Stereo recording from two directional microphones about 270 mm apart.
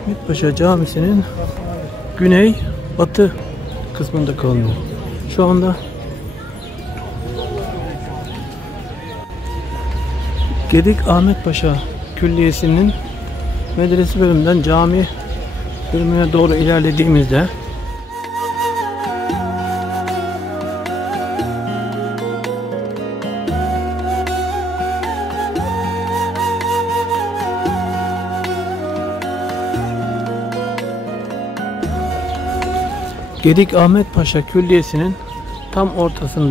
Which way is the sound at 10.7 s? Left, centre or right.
Centre.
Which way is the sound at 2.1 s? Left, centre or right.
Centre.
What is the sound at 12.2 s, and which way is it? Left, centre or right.
Speech, left.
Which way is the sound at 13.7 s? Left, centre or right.
Centre.